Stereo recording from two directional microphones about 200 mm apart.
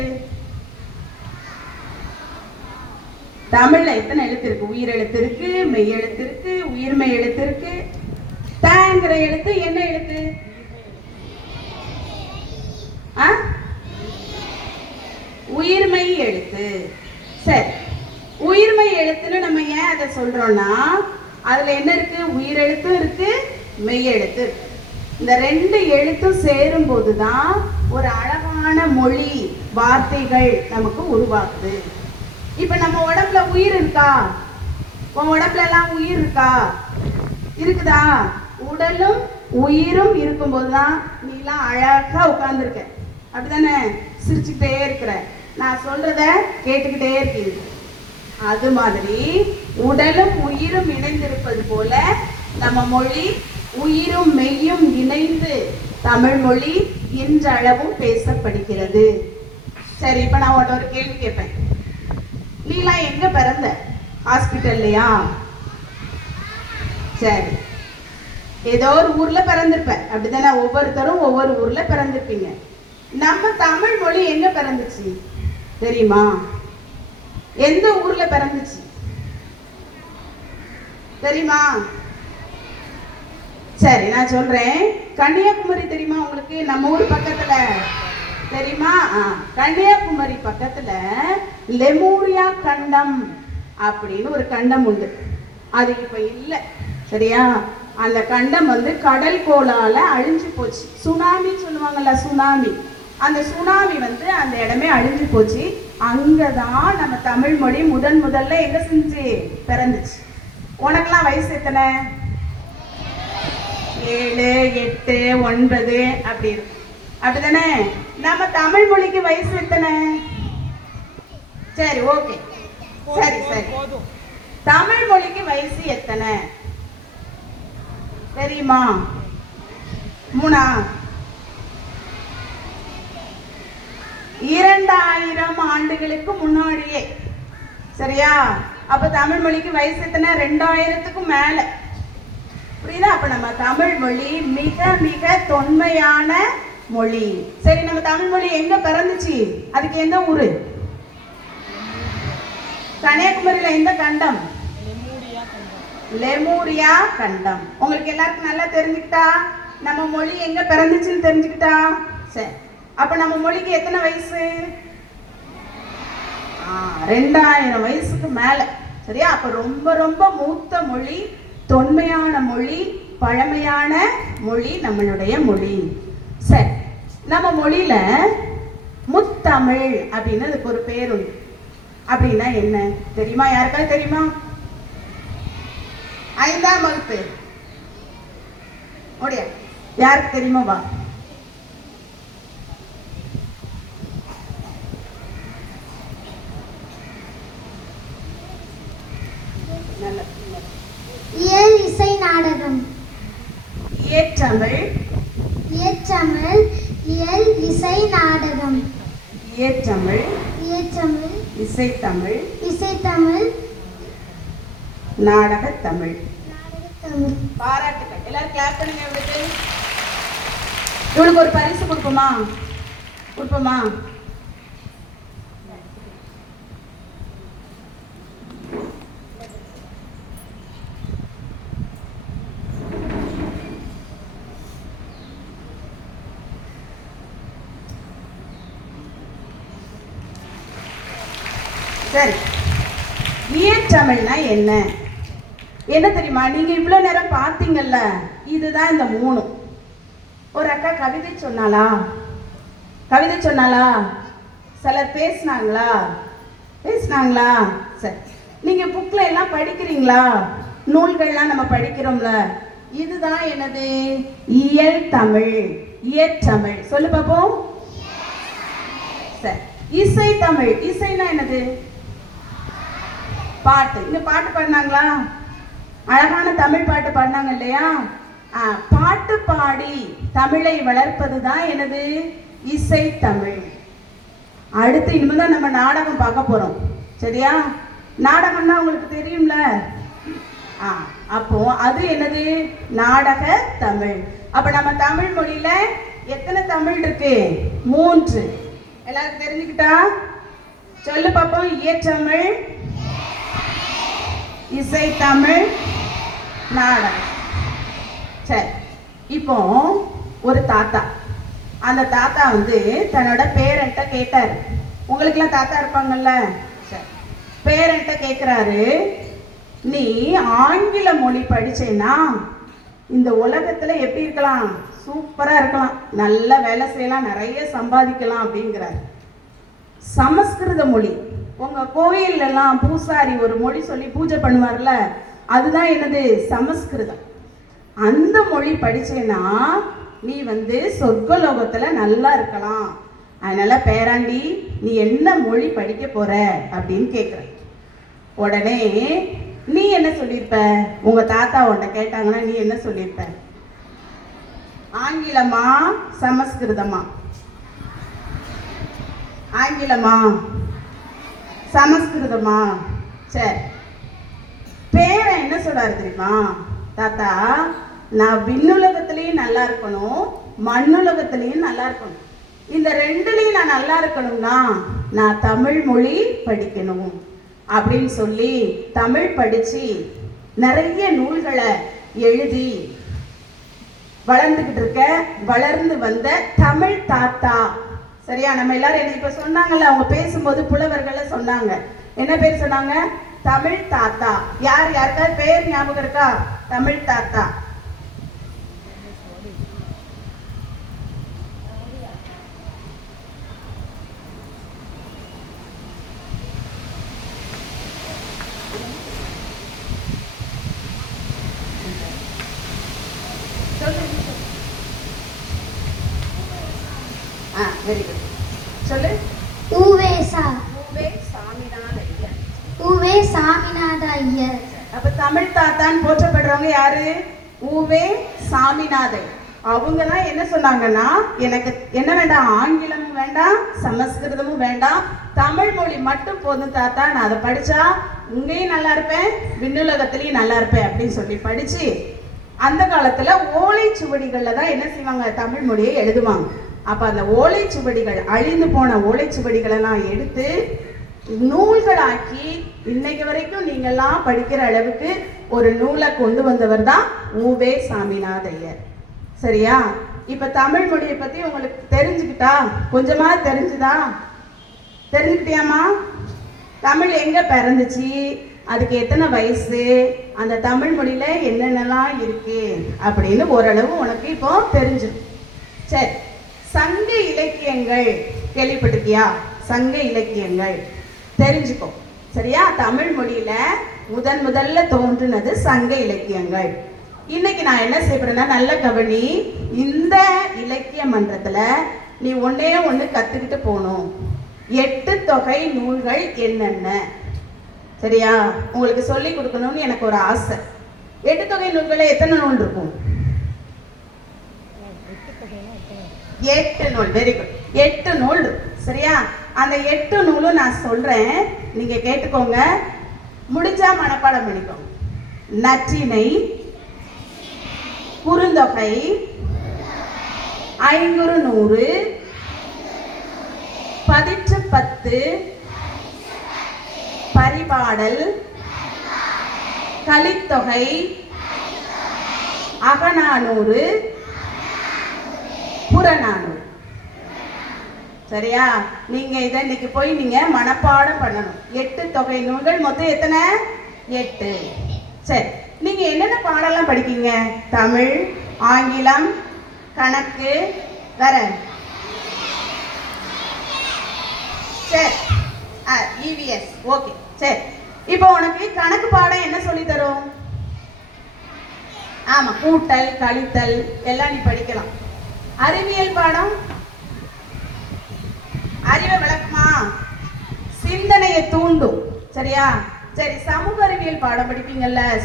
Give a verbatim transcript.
தமிழ்ல எத்தனை எழுத்து இருக்கு? உயிர் எழுத்து இருக்கு, மெய் எழுத்து இருக்கு, உயிர்மெய் எழுத்து இருக்கு. தங்கிற எழுத்து என்ன எழுத்து? உயிர்மெய் எழுத்து. சரி, உயிர்மெய் எழுத்துன்னு நம்ம ஏன் அதை சொல்றோம்னா அதுல என்ன இருக்கு? உயிர் எழுத்தும் இருக்கு, மெய் எழுத்து. இந்த ரெண்டு எழுத்தும் சேரும் போதுதான் ஒரு அழகான மொழி வார்த்தைகள் நமக்கு உருவாக்குது. இப்ப நம்ம உடம்புல உயிர் இருக்கா? உன் உடம்புல எல்லாம் உயிர் இருக்கா? இருக்குதா? உடலும் உயிரும் இருக்கும் போதுதான் நீ எல்லாம் அழகா உட்கார்ந்துருக்க. அப்படித்தானே? சிரிச்சுக்கிட்டே இருக்கிற, நான் சொல்றத கேட்டுக்கிட்டே இருக்கீங்க. அது மாதிரி உடலும் உயிரும் இணைந்திருப்பது போல நம்ம மொழி உயிரும் மெய்யும் இணைந்து தமிழ் மொழி இன்றளவும் பேசப்படுகிறது. சரி, இப்ப நான் உன்கிட்ட ஒரு கேள்வி கேட்பேன். நீலாம் எங்க பிறந்த? ஹாஸ்பிட்டல்லையா? சரி, ஏதோ ஒரு ஊர்ல பிறந்திருப்ப. அப்படித்தானே? ஒவ்வொருத்தரும் ஒவ்வொரு ஊர்ல பிறந்திருப்பீங்க. நம்ம தமிழ் மொழி எங்க பிறந்துச்சு தெரியுமா? எந்த ஊர்ல பிறந்துச்சு தெரியுமா? சரி, நான் சொல்றேன். கன்னியாகுமரி தெரியுமா உங்களுக்கு? நம்ம ஊர் பக்கத்துல தெரியுமா? கன்னியாகுமரி பக்கத்துல லெமூரியா கண்டம் அப்படின்னு ஒரு கண்டம் உண்டு. அது இப்ப இல்லை, சரியா? அந்த கண்டம் வந்து கடல் கோளால அழிஞ்சு போச்சு. சுனாமி சொல்லுவாங்கல்ல, சுனாமி. அந்த சுனாமி வந்து அந்த இடமே அழிஞ்சு போச்சு. அங்கதான் நம்ம தமிழ் மொழி முதன் முதல்ல எங்க செஞ்சு பிறந்துச்சு. உனக்கெல்லாம் வயசு எத்தனை? ஏழு, எட்டு, ஒன்பது அப்படி இருக்கு. அப்படிதானே? நம்ம தமிழ் மொழிக்கு வயசு எத்தனை? சரி, ஓகே, சரி சரி. தமிழ் மொழிக்கு வயசு எத்தனை தெரியுமா? மூணா? இரண்டாயிரம் ஆண்டுகளுக்கு முன்னாடியே, சரியா? அப்ப தமிழ் மொழிக்கு வயசு எத்தனை? ரெண்டாயிரத்துக்கும் மேல. புரியுதா? அப்ப நம்ம தமிழ் மொழி மிக மிக தொன்மையான மொழி. சரி, நம்ம தமிழ் மொழி எங்க பிறந்துச்சு? அதுக்கு எந்த ஊரு? கன்னியாகுமரியில எந்த கண்டம்? லெமூரியா கண்டம். உங்களுக்கு எல்லாருக்கும் நல்லா தெரிஞ்சுக்கிட்டா நம்ம மொழி எங்க பிறந்துச்சுன்னு தெரிஞ்சுக்கிட்டா. சரி, அப்ப நம்ம மொழிக்கு எத்தனை வயசு? ரெண்டாயிரம் வயசுக்கு மேல, சரியா? அப்ப ரொம்ப ரொம்ப மூத்த மொழி, தொன்மையான மொழி, பழமையான மொழி நம்மளுடைய மொழி. சரி, நம்ம மொழியில முத்தமிழ் அப்படின்னு அதுக்கு ஒரு பேர் உண்டு. அப்படின்னா என்ன தெரியுமா? யாருக்காவது தெரியுமா? ஐந்தாம் வகுப்பு ஓடியா, யாருக்கு தெரியுமா? வா. இயல் இசை நாடகம். இயற்றமிழ். இயற்றமிழ் இயல் இசை நாடகம். இயற்றமிழ். இயற்றமிழ் இசைத்தமிழ். இசைத்தமிழ் நாடகத்தமிழ். நாடகத்தமிழ். பாராட்டுகள். எல்லாரும் கிளாப் பண்ணுங்க. இவளுக்கு இவளுக்கு ஒரு பரிசு கொடுப்போமா? கொடுப்போமா? சரி, இயற்றமிழ்னா என்ன என்ன தெரியுமா? நீங்க இவ்வளவு நேரம் பார்த்தீங்கல்ல, இதுதான் இந்த மூணு. ஒரு அக்கா கவிதை சொன்னாலா? கவிதை சொன்னாலா? சிலர் பேசினாங்களா? பேசினாங்களா? சரி, நீங்க புக்ல எல்லாம் படிக்கிறீங்களா? நூல்கள்லாம் நம்ம படிக்கிறோம்ல, இதுதான் என்னது? இயல் தமிழ், இயற்றமிழ். சொல்லு பாப்போம். சரி, இசை தமிழ். இசைனா என்னது? பாட்டு. இங்க பாட்டு பாடினாங்களா? அழகான தமிழ் பாட்டு பாடினாங்க இல்லையா? பாட்டு பாடி தமிழை வளர்ப்பதுதான் என்னது? இசை தமிழ். அடுத்து இனிமேதான் நம்ம நாடகம் பார்க்க போறோம், சரியா? நாடகம்னா உங்களுக்கு தெரியும்ல. ஆ அப்போ அது என்னது? நாடக தமிழ். அப்ப நம்ம தமிழ் மொழியில எத்தனை தமிழ் இருக்கு? மூன்று. எல்லாரும் தெரிஞ்சுக்கிட்டா சொல்லு பாப்போம். இயற்றமிழ், இசை, தமிழ், நாடகம். சரி, இப்போ ஒரு தாத்தா, அந்த தாத்தா வந்து தன்னோட பேரண்ட்ட கேட்டாரு. உங்களுக்குலாம் தாத்தா இருப்பாங்கல்ல? சரி, பேரண்ட்ட கேட்குறாரு, நீ ஆங்கில மொழி படிச்சேன்னா இந்த உலகத்துல எப்படி இருக்கலாம்? சூப்பரா இருக்கலாம், நல்ல வேலை செய்யலாம், நிறைய சம்பாதிக்கலாம் அப்படிங்கிறார். சமஸ்கிருத மொழி, உங்க கோயில் எல்லாம் பூசாரி ஒரு மொழி சொல்லி பூஜை பண்ணுவார்ல, அதுதான் என்னது? சமஸ்கிருதம். அந்த மொழி படிச்சேன்னா நீ வந்து சொர்க்கலோகத்துல நல்லா இருக்கலாம். அதனால பேராண்டி, நீ என்ன மொழி படிக்க போற அப்படின்னு கேட்குற. உடனே நீ என்ன சொல்லியிருப்ப? உங்க தாத்தா உன்ட்ட கேட்டாங்கன்னா நீ என்ன சொல்லியிருப்ப? ஆங்கிலமா சமஸ்கிருதமா? ஆங்கிலமா சமஸ்கிருதமா? சரி, பேரன் என்ன சொல்றாரு தெரியுமா? தாத்தா, நான் விண்ணுலகத்திலையும் நல்லா இருக்கணும், மண்ணுலகத்திலையும் நல்லா இருக்கணும். இந்த ரெண்டுலையும் நான் நல்லா இருக்கணும்னா நான் தமிழ் மொழி படிக்கணும் அப்படின்னு சொல்லி தமிழ் படிச்சு நிறைய நூல்களை எழுதி வளர்ந்துகிட்டு இருக்க வளர்ந்து வந்த தமிழ் தாத்தா. சரியா? நம்ம எல்லாரும் எனக்கு இப்ப சொன்னாங்கல்ல, அவங்க பேசும்போது புலவர்கள சொன்னாங்க. என்ன பேர் சொன்னாங்க? தமிழ் தாத்தா. யார் யாருக்காவது பேர் ஞாபகம் இருக்கா? தமிழ் தாத்தா. Very good. சொல்லு. உவேசா. உவே சாமிநாத ஐயர். உவே சாமிநாத ஐயர். அப்ப தமிழ் தாத்தான் போற்றப்படுறவங்க யாரு? உவே சாமிநாதன். அவங்க தான் என்ன சொன்னாங்கன்னா, எனக்கு என்ன வேண்டாம்? ஆங்கிலமும் வேண்டாம், சமஸ்கிருதமும் வேண்டாம், தமிழ் மொழி மட்டும் போதும் தாத்தா. நான் அதை படிச்சா இங்கேயும் நல்லா இருப்பேன், விண்ணுலகத்திலையும் நல்லா இருப்பேன் அப்படின்னு சொல்லி படிச்சு அந்த காலத்துல ஓலைச்சுவடிகள்ல தான் என்ன செய்வாங்க? தமிழ் மொழியை எழுதுவாங்க. அப்ப அந்த ஓலைச்சுவடிகள், அழிந்து போன ஓலைச்சுவடிகளை எல்லாம் எடுத்து நூல்களாக்கி இன்னைக்கு வரைக்கும் நீங்கெல்லாம் படிக்கிற அளவுக்கு ஒரு நூலை கொண்டு வந்தவர் தான் உவே சாமிநாத ஐயர். சரியா? இப்ப தமிழ் மொழியை பத்தி உங்களுக்கு தெரிஞ்சுக்கிட்டா? கொஞ்சமா தெரிஞ்சுதா? தெரிஞ்சுக்கிட்டியாமா? தமிழ் எங்க பிறந்துச்சு, அதுக்கு எத்தனை வயசு, அந்த தமிழ் மொழியில என்னென்னலாம் இருக்கு அப்படின்னு ஓரளவு உனக்கு இப்போ தெரிஞ்சிடும். சரி, சங்க இலக்கியங்கள் கேள்விப்பட்டிருக்கியா? சங்க இலக்கியங்கள் தெரிஞ்சுக்கோ. சரியா? தமிழ் மொழியில முதன் முதல்ல தோன்றுனது சங்க இலக்கியங்கள். இன்னைக்கு நான் என்ன செய்யறேன்னா, நல்ல கவனி, இந்த இலக்கிய மன்றத்துல நீ ஒன்னே ஒண்ணு கத்துக்கிட்டு போகணும். எட்டு தொகை நூல்கள் என்னென்ன? சரியா? உங்களுக்கு சொல்லி கொடுக்கணும்னு எனக்கு ஒரு ஆசை. எட்டு தொகை நூல்களை எத்தனை நூல் இருக்கும்? எட்டு நூல். Very good. எட்டு நூல். சரியா? அந்த எட்டு நூலும் நான் சொல்றேன், நீங்க கேட்டுக்கோங்க. முடிஞ்சா மனப்பாடம் பண்ணிக்கோங்க. நற்றிணை, குறுந்தொகை, ஐங்குறு நூறு, பதிற்று பத்து, பரிபாடல், கலித்தொகை, அகநானூறு, புறநானூறு. சரியா? நீங்க இதை இன்னைக்கு போய் நீங்க மனப்பாடம் பண்ணணும். எட்டு தொகை நூல்கள் மொத்தம் எத்தனை? எட்டு. சரி, நீங்க என்னென்ன பாடலாம் படிக்கீங்க? தமிழ், ஆங்கிலம், கணக்கு, வேற? சரி, இவிஎஸ். ஓகே. சரி, இப்போ உனக்கு கணக்கு பாடம் என்ன சொல்லி தரும்? ஆமா, கூட்டல், கழித்தல் எல்லாம் நீ படிக்கலாம். அறிவியல் பாடம் அறிவை விளக்குமா, சிந்தனையை தூண்டும். சரியா? சரி, சமூக அறிவியல் பாடம் படிப்பீங்கல்ல.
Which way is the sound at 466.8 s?
15° right (ahead or behind).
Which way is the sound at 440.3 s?
15° right (ahead or behind).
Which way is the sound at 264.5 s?
15° right (ahead or behind).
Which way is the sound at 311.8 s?
15° right (ahead or behind).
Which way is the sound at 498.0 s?
15° right (ahead or behind).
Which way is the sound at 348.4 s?
15° right (ahead or behind).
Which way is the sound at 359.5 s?
15° right (ahead or behind).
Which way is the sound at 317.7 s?
15° right (ahead or behind).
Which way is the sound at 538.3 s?
15° right (ahead or behind).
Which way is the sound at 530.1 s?
15° right (ahead or behind).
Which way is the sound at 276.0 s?
15° right (ahead or behind).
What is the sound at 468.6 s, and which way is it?
A woman's voice, 15° right (ahead or behind).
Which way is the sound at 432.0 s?
15° right (ahead or behind).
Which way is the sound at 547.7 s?
15° right (ahead or behind).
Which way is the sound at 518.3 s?
15° right (ahead or behind).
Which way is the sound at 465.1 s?
15° right (ahead or behind).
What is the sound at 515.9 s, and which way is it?
A woman's voice, 15° right (ahead or behind).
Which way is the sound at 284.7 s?
15° right (ahead or behind).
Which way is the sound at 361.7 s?
15° right (ahead or behind).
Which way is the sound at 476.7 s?
15° right (ahead or behind).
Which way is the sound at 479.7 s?
15° right (ahead or behind).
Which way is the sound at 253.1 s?
15° right (ahead or behind).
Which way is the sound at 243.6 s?
10° right (ahead or behind).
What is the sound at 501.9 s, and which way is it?
A woman's voice, 15° right (ahead or behind).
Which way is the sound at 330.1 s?
15° right (ahead or behind).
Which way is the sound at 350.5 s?
15° right (ahead or behind).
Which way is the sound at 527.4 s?
15° right (ahead or behind).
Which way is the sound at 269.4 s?
15° right (ahead or behind).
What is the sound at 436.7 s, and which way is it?
A woman's voice, 15° right (ahead or behind).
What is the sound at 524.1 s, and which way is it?
Music, 15° right (ahead or behind).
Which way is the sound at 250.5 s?
15° right (ahead or behind).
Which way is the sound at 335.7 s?
15° right (ahead or behind).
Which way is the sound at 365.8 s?
15° right (ahead or behind).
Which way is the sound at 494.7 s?
15° right (ahead or behind).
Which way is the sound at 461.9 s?
15° right (ahead or behind).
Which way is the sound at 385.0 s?
15° right (ahead or behind).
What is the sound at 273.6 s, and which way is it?
A woman's voice, 15° right (ahead or behind).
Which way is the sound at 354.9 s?
15° right (ahead or behind).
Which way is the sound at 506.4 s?
15° right (ahead or behind).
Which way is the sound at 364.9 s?
15° right (ahead or behind).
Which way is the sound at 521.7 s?
15° right (ahead or behind).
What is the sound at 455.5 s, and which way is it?
A woman's voice, 15° right (ahead or behind).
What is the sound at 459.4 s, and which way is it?
A woman's voice, 15° right (ahead or behind).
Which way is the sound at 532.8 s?
15° right (ahead or behind).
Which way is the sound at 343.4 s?
15° right (ahead or behind).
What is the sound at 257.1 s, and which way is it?
A woman's voice, 15° right (ahead or behind).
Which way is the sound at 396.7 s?
15° right (ahead or behind).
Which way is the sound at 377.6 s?
15° right (ahead or behind).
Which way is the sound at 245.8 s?
10° right (ahead or behind).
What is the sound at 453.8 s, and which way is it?
A woman's voice, 15° right (ahead or behind).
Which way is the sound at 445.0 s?
15° right (ahead or behind).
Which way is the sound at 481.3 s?
15° right (ahead or behind).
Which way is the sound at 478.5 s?
15° right (ahead or behind).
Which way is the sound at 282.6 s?
15° right (ahead or behind).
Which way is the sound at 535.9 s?
15° right (ahead or behind).